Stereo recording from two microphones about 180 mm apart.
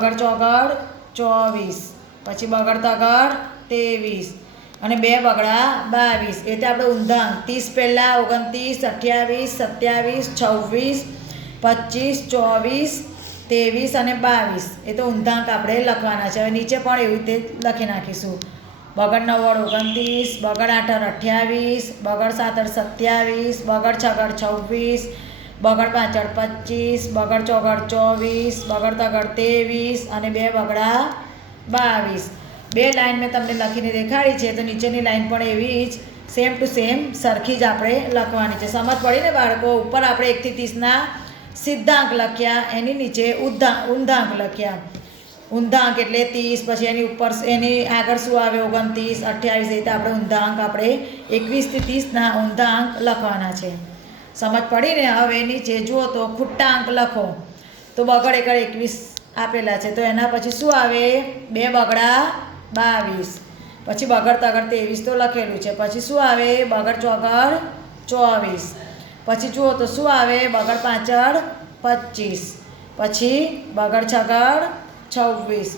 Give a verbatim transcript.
બગડ ચોગડ ચોવીસ, પછી બગડ તગડ ત્રેવીસ અને બે બગડા બાવીસ. એટલે આપણે ઊંધા ત્રીસ પહેલાં ઓગણત્રીસ, અઠ્યાવીસ, સત્યાવીસ, છવ્વીસ, પચીસ, ચોવીસ, ત્રેવીસ અને બાવીસ. એ તો ઊંધાંક આપણે લખવાના છે. હવે નીચે પણ એવી રીતે લખી નાખીશું. બગડ નવ્વડ ઓગણત્રીસ, બગડ આઠર અઠ્યાવીસ, બગડ સાતર સત્યાવીસ, બગડ છગડ છવ્વીસ, બગડ પાંચડ પચીસ, બગડ ચોગડ ચોવીસ, બગડ તગડ ત્રેવીસ અને બે બગડા બાવીસ. બે લાઈન મેં તમને લખીને દેખાડી છે, તો નીચેની લાઈન પણ એવી જ સેમ ટુ સેમ સરખી જ આપણે લખવાની છે. સમજ પડી ને બાળકો? ઉપર આપણે એકથી ત્રીસના સિદ્ધાંક લખ્યા, એની નીચે ઉદ્ધા ઊંધાંક લખ્યા. ઊંધાંક એટલે ત્રીસ, પછી એની ઉપર એની આગળ શું આવે ઓગણત્રીસ, અઠ્યાવીસ. એ રીતે આપણે ઊંધાંક આપણે એકવીસથી ત્રીસના ઊંધાંક લખવાના છે. સમજ પડીને? હવે નીચે જુઓ તો ખુટ્ટા અંક લખો. તો બગડ એકડ એકવીસ આપેલા છે, તો એના પછી શું આવે? બે બગડા બાવીસ, પછી બગડ તગડ ત્રેવીસ તો લખેલું છે, પછી શું આવે? બગડ ચોગડ ચોવીસ, પછી જુઓ તો શું આવે? બગડ પાંચડ પચીસ, પછી બગડ છગડ છવ્વીસ,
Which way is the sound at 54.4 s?
40° right (ahead or behind).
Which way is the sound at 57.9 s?
35° right (ahead or behind).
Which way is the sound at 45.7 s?
35° right (ahead or behind).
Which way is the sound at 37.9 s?
35° right (ahead or behind).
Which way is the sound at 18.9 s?
35° right (ahead or behind).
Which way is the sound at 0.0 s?
35° right (ahead or behind).